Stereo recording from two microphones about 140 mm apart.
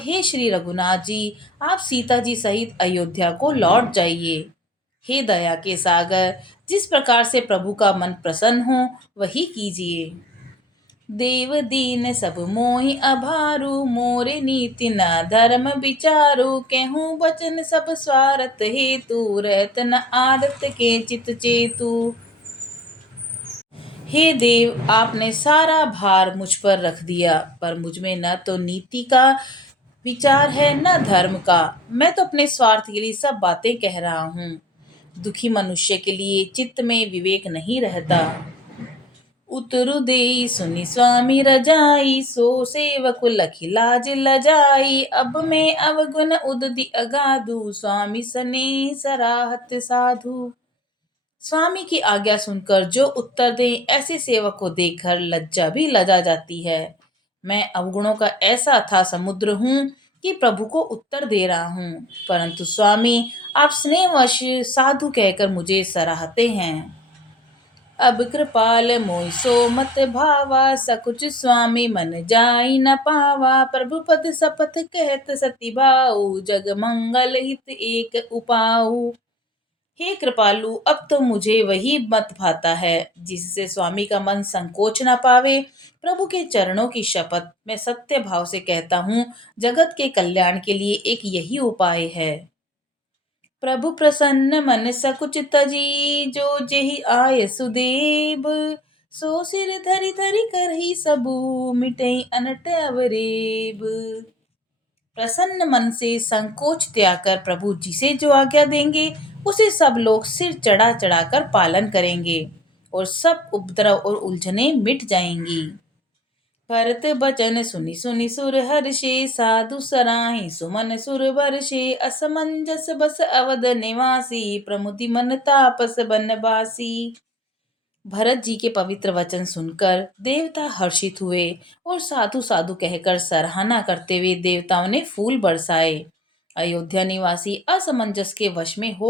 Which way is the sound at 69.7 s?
40° left (ahead or behind).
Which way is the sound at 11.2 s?
35° left (ahead or behind).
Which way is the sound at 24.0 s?
40° left (ahead or behind).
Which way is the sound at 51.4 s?
35° left (ahead or behind).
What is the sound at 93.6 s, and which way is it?
Speech, 30° left (ahead or behind).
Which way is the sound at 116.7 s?
45° left (ahead or behind).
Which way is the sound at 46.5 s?
35° left (ahead or behind).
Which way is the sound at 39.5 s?
35° left (ahead or behind).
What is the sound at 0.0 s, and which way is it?
A woman's voice, 35° left (ahead or behind).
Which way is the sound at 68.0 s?
35° left (ahead or behind).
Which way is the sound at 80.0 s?
45° left (ahead or behind).